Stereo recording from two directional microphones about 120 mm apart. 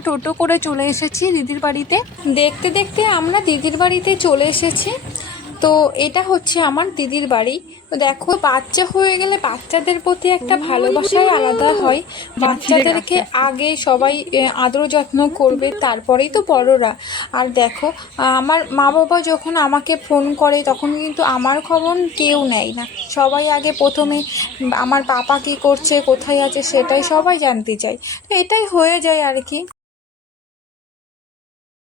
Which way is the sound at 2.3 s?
50° left (ahead or behind).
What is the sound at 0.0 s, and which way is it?
Speech, 15° left (ahead or behind).